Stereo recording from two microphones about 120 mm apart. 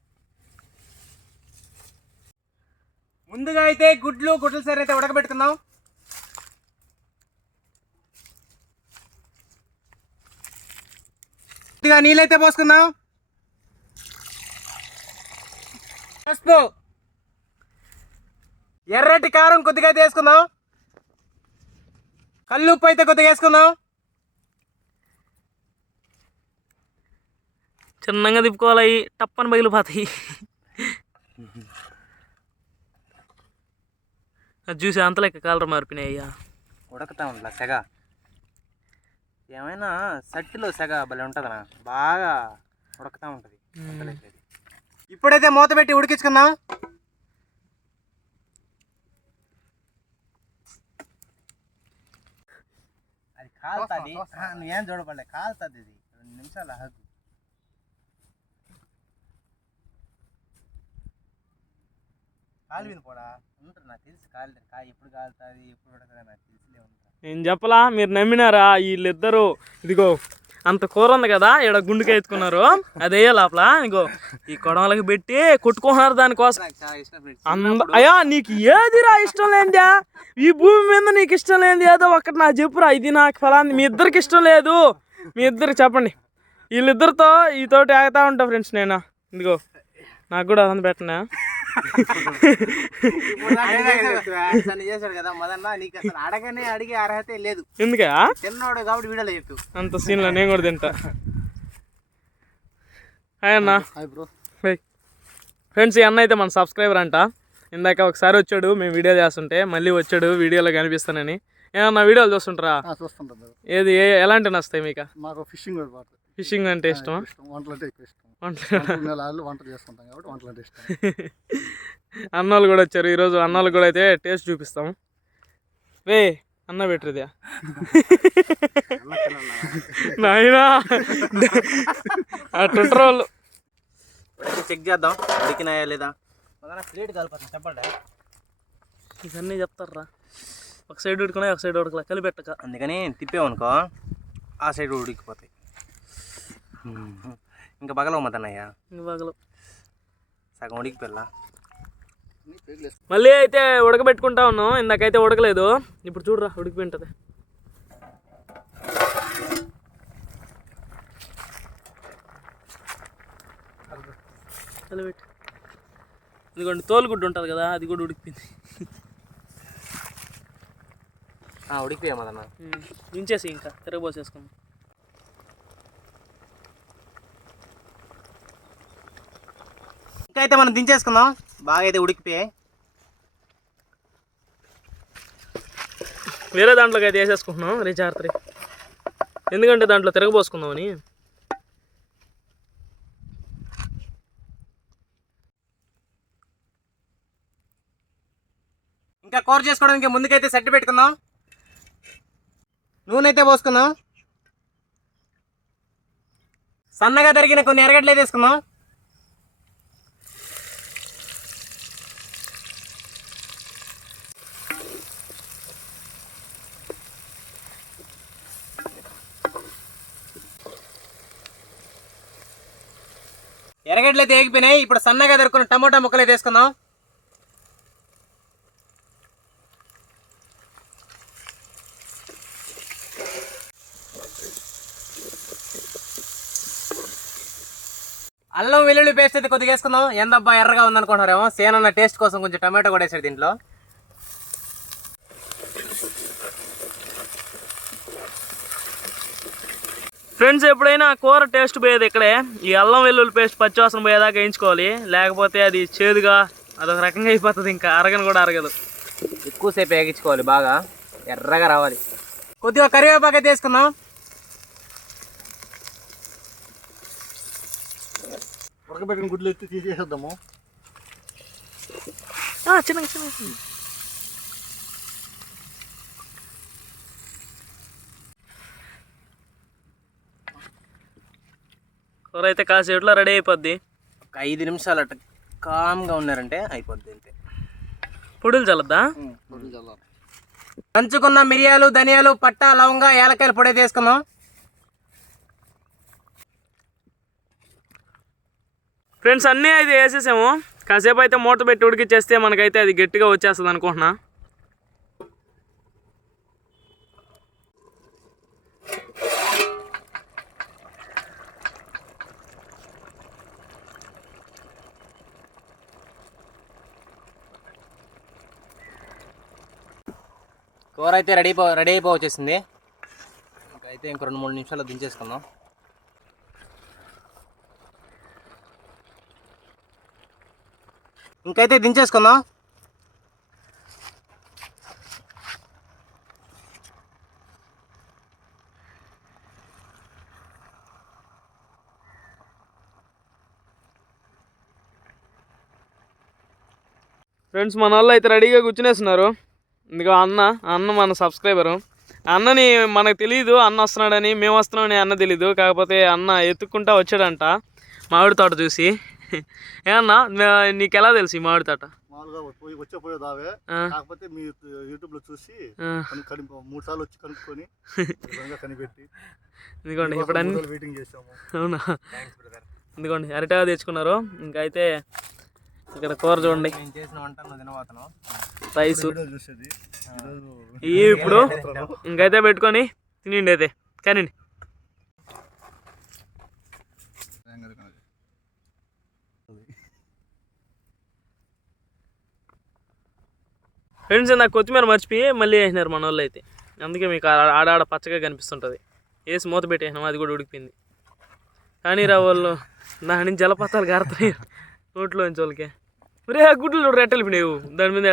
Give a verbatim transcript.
ముందుగా అయితే గుడ్లు గుడ్ల సార్ అయితే ఉడకబెట్టుకుందాం. కొద్దిగా నీళ్ళైతే పోసుకుందాం. పసుపు, ఎర్రటి కారం కొద్దిగా అయితే వేసుకుందాం. కల్లుప్పు అయితే కొద్దిగా వేసుకుందాం. చిన్నగా తిప్పుకోవాలి, టప్పని పగిలిపోతాయి. అది చూసి అంతలో ఇక కలర్ మార్పినాయి. అయ్యా ఉడకతా ఉండ సెగ, ఏమైనా సట్టిలో సెగ భలే ఉంటుందనా, బాగా ఉడకతా ఉంటుంది. ఇప్పుడైతే మూత పెట్టి ఉడికించుకుందాం. అది కాలుతుంది, నువ్వేం చూడపడలే, కాలుతుంది. ఇది రెండు నిమిషాలు ఆగు. కాలింది కూడా ఉంటారు, నాకు తెలుసు. కాలి కాయ ఎప్పుడు కాలుతుంది ఎప్పుడు ఉడకదా నాకు తెలిసిలే ఉంటా. నేను చెప్పలా, మీరు నమ్మినారా? వీళ్ళిద్దరు ఇదిగో అంత కూర ఉంది కదా, ఇక్కడ గుండుగా ఎత్తుకున్నారు, అదే లోపల ఇదిగో ఈ కొడవలకి పెట్టి కొట్టుకుంటున్నారు దానికోసం. అయ్యా నీకు ఏదిరా ఇష్టం లేనిదా? ఈ భూమి మీద నీకు ఇష్టం లేనిది ఏదో ఒకటి నాకు చెప్పురా. ఇది నాకు ఫలాంది, మీ ఇద్దరికి ఇష్టం లేదు, మీ ఇద్దరికి చెప్పండి. వీళ్ళిద్దరితో ఈ తోటి ఆగుతా ఉంటా ఫ్రెండ్స్. నేను ఇదిగో నాకు కూడా అదంతా పెట్టనా. అడగనే అడిగే అర్హత లేదు. ఎందుకా? చిన్నోడు కాబట్టి వీడియోలో చెప్పు. అంత సీన్లో నేను కూడా తింటా. హాయ్ అన్న. ఫ్రెండ్స్, ఈ అన్న అయితే మన సబ్స్క్రైబర్ అంట. ఇందాక ఒకసారి వచ్చాడు మేము వీడియో చేస్తుంటే, మళ్ళీ వచ్చాడు వీడియోలో కనిపిస్తానని. ఏమన్నా వీడియోలు చూస్తుంటారా? ఏది ఎలాంటి నస్తాయి మీకు? మాకు ఫిషింగ్ ఫిషింగ్ అంటే ఇష్టం, వంటలంటే ఎక్కువ ఇష్టం. వంట చేసుకుంటాం కాబట్టి వంటలంటే ఇష్టం. అన్నోళ్ళు కూడా వచ్చారు ఈరోజు. అన్నోళ్ళు కూడా అయితే టేస్ట్ చూపిస్తాం. రే అన్న బెటర్దా నాయనా, ట్విట్టర్ వాళ్ళు చెక్ చేద్దాం ఉడికినాయా లేదా. ప్లేట్ కలిపి చెప్పండి, ఇవన్నీ చెప్తారా. ఒక సైడ్ ఉడుకున్నాయి, ఒక సైడ్ ఉడకలే, కలిపెట్టక. అందుకని తిప్పేమనుకో ఆ సైడ్ ఉడికిపోతాయి. ఇంకా పగలవు మతన్నయ్య, ఇంకా పగలవు, సగం ఉడికిపోయా. మళ్ళీ అయితే ఉడకబెట్టుకుంటా ఉన్నాం. ఇందాకైతే ఉడకలేదు, ఇప్పుడు చూడరా ఉడికిపోయి ఉంటుంది. కలిపెట్టి ఇదిగోండి, తోలుగుడ్డు ఉంటుంది కదా, అది కూడా ఉడికిపోయింది. ఉడికిపోయా మదన్న, దించేసి ఇంకా తిరగబోసేసుకున్నాం. ఇంకా అయితే మనం దించేసుకుందాం. బాగా అయితే ఉడికిపోయాయి. వేరే దాంట్లోకి అయితే వేసేసుకుంటున్నాం రిచార్త్రి, ఎందుకంటే దాంట్లో తిరగబోసుకుందామని. ఇంకా కూర చేసుకోవడానికి ముందుకైతే సెట్ పెట్టుకుందాం. నూనె అయితే పోసుకుందాం. సన్నగా తరిగిన కొన్ని ఎర్రగడ్డలే తీసుకుందాం. ఎర్రగడ్డలు అయితే ఏగిపోయినాయి. ఇప్పుడు సన్నగా తరుక్కున్న టమోటా ముక్కలు తీసుకుందాం. అల్లం వెల్లుల్లి పేస్ట్ అయితే కొద్దిగా వేసుకుందాం. ఎందబ్బా ఎర్రగా ఉందనుకుంటారేమో, సేనన్న టేస్ట్ కోసం కొంచెం టమాటో కూడా వేసాడు దీంట్లో. ఫ్రెండ్స్, ఎప్పుడైనా కూర టేస్ట్ పోయేది ఇక్కడే. ఈ అల్లం వెల్లుల్లి పేస్ట్ పచ్చివాసన పోయేదాకా వేయించుకోవాలి, లేకపోతే అది చేదుగా అదొక రకంగా అయిపోతుంది, ఇంకా అరగను కూడా అరగదు. ఎక్కువసేపు వేగించుకోవాలి, బాగా ఎర్రగా రావాలి. కొద్దిగా కరివేపాకు అయితే వేసుకుందాం. ఉడకబెట్టిన గుడ్లు ఎత్తి తీసేద్దాము. చిన్న చిన్న కూర అయితే కాసేపులో రెడీ అయిపోద్ది. ఒక ఐదు నిమిషాలు అట్ట కామ్గా ఉన్నారంటే అయిపోద్ది అంతే. పొడులు చల్లద్దా? పొడులు చల్లాలి. దంచుకున్న మిరియాలు, ధనియాలు, పట్ట, లవంగా, యాలక్కాయలు పొడి తీసుకుందాం. ఫ్రెండ్స్, అన్నీ అయితే వేసేసాము. కాసేపు అయితే మూత పెట్టి ఉడికిచ్చేస్తే మనకైతే అది గట్టిగా వచ్చేస్తుంది అనుకుంటున్నా. కూర అయితే రెడీ రెడీ అయిపో వచ్చేసింది. అయితే ఇంకో రెండు మూడు నిమిషాలు దించేసుకుందాం. ఇంకైతే దించేసుకుందాం. ఫ్రెండ్స్, మన వాళ్ళు అయితే రెడీగా కూర్చునేస్తున్నారు. ఇందుకో అన్న అన్న మన సబ్స్క్రైబరు. అన్నని మనకు తెలియదు అన్న వస్తున్నాడని, మేము వస్తున్నామని అన్న తెలీదు. కాకపోతే అన్న ఎత్తుక్కుంటా వచ్చాడంట మామిడి తోట చూసి. ఏమన్నా నీకు ఎలా తెలుసు ఈ మామిడి తోట? మామూలుగా వచ్చే పోయేదావే, కాకపోతే మీ యూట్యూబ్ లో చూసి మూడు సార్లు వచ్చి కనుక్కొని కనిపెట్టి ఎందుకోండి ఇప్పుడు అన్ని వెయిటింగ్ చేసాము. అవునా? ఎందుకోండి అరటిగా తెచ్చుకున్నారు. ఇంకా అయితే ఇక్కడ కూర చూడండి, రైసు ఇప్పుడు ఇంకైతే పెట్టుకొని తినండి. అయితే కానివ్వండి. ఫ్రెండ్స్, నాకు కొత్తిమీర మర్చిపోయి మళ్ళీ వేసినారు మన వాళ్ళు అయితే, అందుకే మీకు ఆడాడ పచ్చగా కనిపిస్తుంటుంది. వేసి మూత పెట్టేసినాము, అది కూడా ఉడికిపోయింది. కానీ రా వాళ్ళు దాని నుంచి జలపాతాలు గారుతాయి నోట్లో నుంచి వాళ్ళకి. ఒరే గుడ్లు రెట్టలు పినేవు దాని మీద.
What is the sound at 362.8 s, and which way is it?
Speech, 25° left (ahead or behind).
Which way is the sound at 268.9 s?
45° left (ahead or behind).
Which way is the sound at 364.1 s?
30° left (ahead or behind).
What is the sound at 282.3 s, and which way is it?
Speech, centre (ahead or behind).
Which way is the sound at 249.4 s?
40° left (ahead or behind).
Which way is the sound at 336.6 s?
60° left (ahead or behind).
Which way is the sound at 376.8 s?
30° left (ahead or behind).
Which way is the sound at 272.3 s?
10° left (ahead or behind).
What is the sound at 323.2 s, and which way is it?
Stir, 25° left (ahead or behind).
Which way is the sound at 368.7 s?
25° left (ahead or behind).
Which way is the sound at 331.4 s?
30° left (ahead or behind).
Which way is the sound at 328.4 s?
20° left (ahead or behind).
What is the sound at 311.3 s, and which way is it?
Ratchet, 30° left (ahead or behind).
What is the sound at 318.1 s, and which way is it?
Vehicle, 40° left (ahead or behind).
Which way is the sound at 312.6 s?
50° left (ahead or behind).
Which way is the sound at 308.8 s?
25° left (ahead or behind).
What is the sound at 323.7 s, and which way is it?
Speech, 50° left (ahead or behind).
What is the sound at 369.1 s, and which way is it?
Speech, 5° left (ahead or behind).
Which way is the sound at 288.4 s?
Centre (ahead or behind).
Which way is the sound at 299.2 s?
5° right (ahead or behind).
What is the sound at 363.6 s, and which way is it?
Speech, 5° left (ahead or behind).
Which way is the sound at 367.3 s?
Centre (ahead or behind).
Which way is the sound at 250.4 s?
Centre (ahead or behind).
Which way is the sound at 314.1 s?
50° left (ahead or behind).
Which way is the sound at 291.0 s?
25° left (ahead or behind).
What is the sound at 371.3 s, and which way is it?
Speech, centre (ahead or behind).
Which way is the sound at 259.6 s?
15° right (ahead or behind).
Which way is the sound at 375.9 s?
Centre (ahead or behind).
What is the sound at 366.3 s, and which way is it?
Speech, 30° left (ahead or behind).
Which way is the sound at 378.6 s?
Centre (ahead or behind).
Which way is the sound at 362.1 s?
30° left (ahead or behind).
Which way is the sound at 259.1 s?
10° left (ahead or behind).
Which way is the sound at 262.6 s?
20° left (ahead or behind).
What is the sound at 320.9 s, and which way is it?
Speech, 45° left (ahead or behind).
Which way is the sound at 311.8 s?
40° left (ahead or behind).